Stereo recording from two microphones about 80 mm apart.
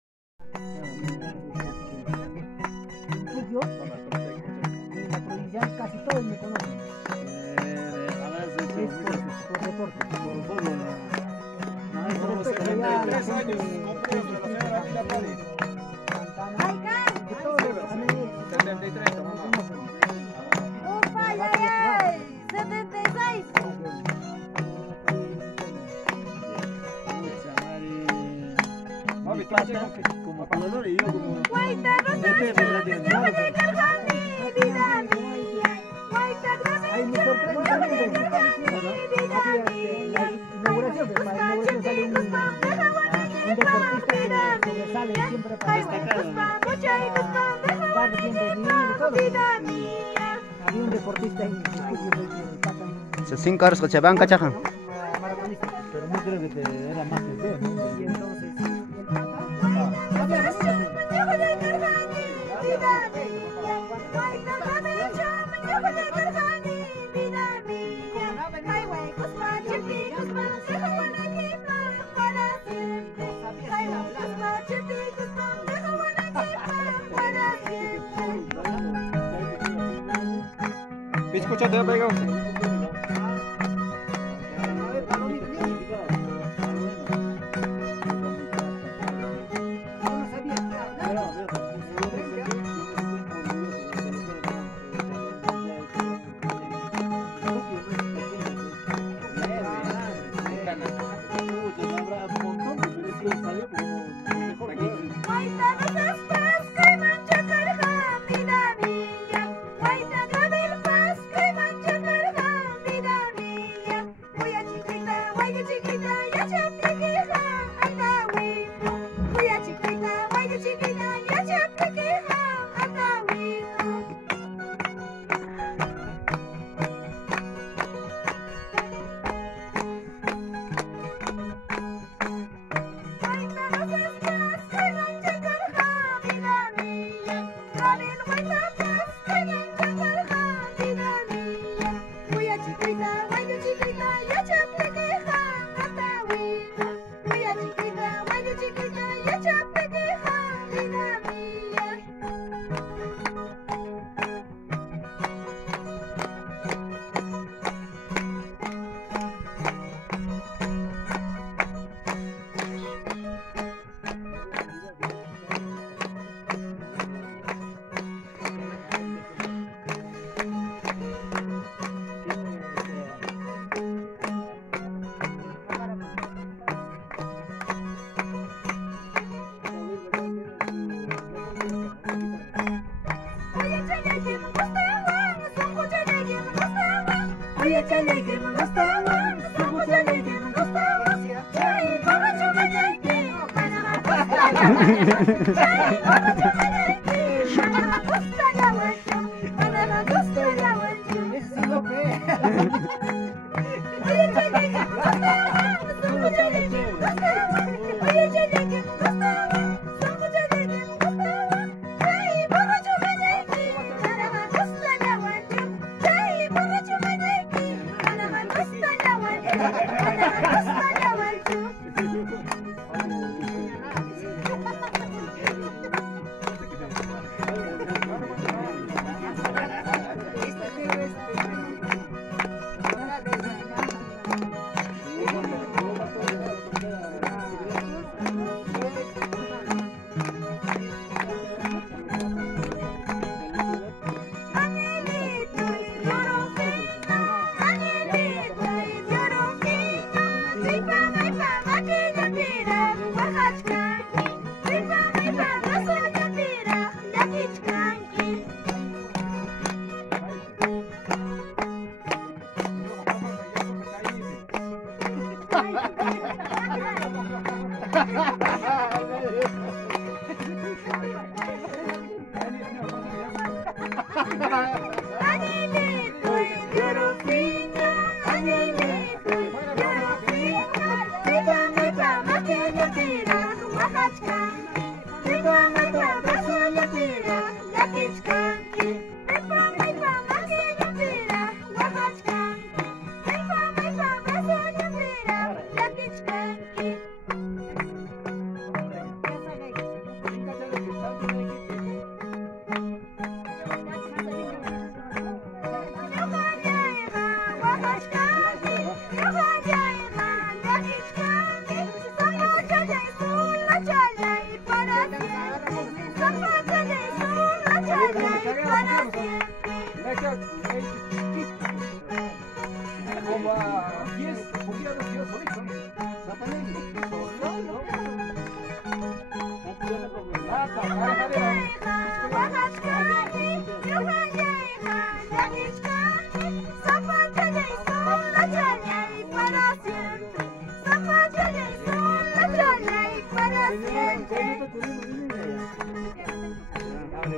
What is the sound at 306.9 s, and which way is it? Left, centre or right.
Music, right.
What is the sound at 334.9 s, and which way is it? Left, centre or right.
Music, right.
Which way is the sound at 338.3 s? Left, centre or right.
Right.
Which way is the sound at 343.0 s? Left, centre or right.
Right.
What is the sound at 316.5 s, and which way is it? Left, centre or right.
Music, right.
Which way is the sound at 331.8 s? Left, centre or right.
Left.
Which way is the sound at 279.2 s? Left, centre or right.
Centre.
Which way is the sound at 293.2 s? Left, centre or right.
Right.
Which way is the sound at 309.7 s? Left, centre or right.
Right.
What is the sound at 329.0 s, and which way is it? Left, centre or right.
Music, centre.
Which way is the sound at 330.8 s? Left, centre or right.
Right.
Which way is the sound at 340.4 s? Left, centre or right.
Centre.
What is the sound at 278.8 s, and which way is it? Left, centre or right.
Music, right.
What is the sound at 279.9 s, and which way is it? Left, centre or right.
Music, right.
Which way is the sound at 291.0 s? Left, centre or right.
Right.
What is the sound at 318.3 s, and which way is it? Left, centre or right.
Music, right.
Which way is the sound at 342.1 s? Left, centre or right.
Right.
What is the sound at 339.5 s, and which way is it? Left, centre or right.
Music, right.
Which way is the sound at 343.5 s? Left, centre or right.
Right.